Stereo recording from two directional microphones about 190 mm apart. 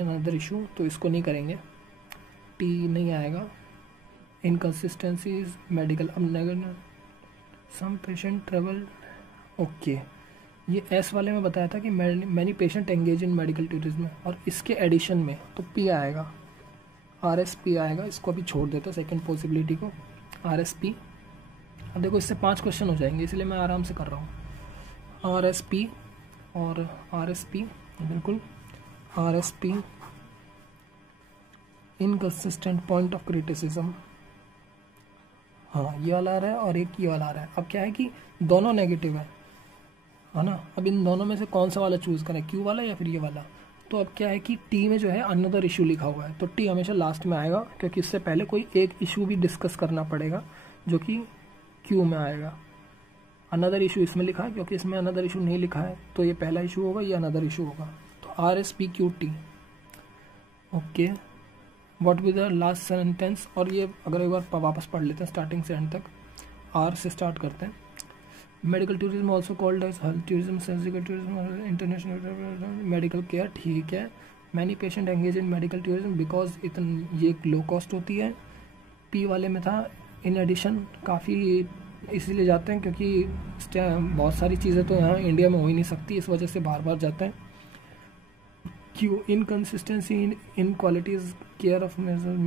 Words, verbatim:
Another issue, तो इसको नहीं करेंगे, टी नहीं आएगा। इनकन्सिस्टेंसीज मेडिकल, अब सम पेशेंट ट्रेवल, ओके ये एस वाले में बताया था कि many patient engage in medical tourism, और इसके एडिशन में तो पी आएगा, आर एस पी आएगा। इसको अभी छोड़ देते हैं सेकेंड पॉसिबिलिटी को, आर एस पी। अब देखो इससे पांच क्वेश्चन हो जाएंगे, इसलिए मैं आराम से कर रहा हूँ। आर एस पी और आर एस पी, बिल्कुल R S P, inconsistent point of criticism, हाँ ये वाला आ रहा है और एक ये वाला आ रहा है। अब क्या है कि दोनों नेगेटिव है, है ना। अब इन दोनों में से कौन सा वाला चूज़ करें, क्यू वाला या फिर ये वाला। तो अब क्या है कि टी में जो है अनदर इशू लिखा हुआ है, तो टी हमेशा लास्ट में आएगा, क्योंकि इससे पहले कोई एक इशू भी डिस्कस करना पड़ेगा जो कि क्यू में आएगा। अनदर इशू इसमें लिखा है, क्योंकि इसमें अनदर इशू नहीं लिखा है, तो ये पहला इशू होगा, ये अनदर इशू होगा। तो R S P Q T, okay. What with the last sentence, और ये अगर एक बार वापस पढ़ लेते हैं स्टार्टिंग से एंड तक, आर से स्टार्ट करते हैं। Medical tourism also called as health tourism, surgical tourism, international medical care, ठीक है। Many patient engage in medical tourism because इतन ये लो कॉस्ट होती है। पी वाले में था इन एडिशन, काफ़ी इसीलिए जाते हैं क्योंकि बहुत सारी चीज़ें तो यहाँ इंडिया में हो ही नहीं सकती, इस वजह से बार बार जाते हैं। Q inconsistency in in qualities care of major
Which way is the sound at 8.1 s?
55° right (ahead or behind).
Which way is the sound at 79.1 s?
55° right (ahead or behind).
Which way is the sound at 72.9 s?
50° right (ahead or behind).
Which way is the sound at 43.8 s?
50° right (ahead or behind).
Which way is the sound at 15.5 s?
20° right (ahead or behind).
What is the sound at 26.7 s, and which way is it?
Speech, 55° right (ahead or behind).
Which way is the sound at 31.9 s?
30° right (ahead or behind).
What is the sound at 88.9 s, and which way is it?
Speech, 50° right (ahead or behind).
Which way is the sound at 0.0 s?
40° right (ahead or behind).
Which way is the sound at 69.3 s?
55° right (ahead or behind).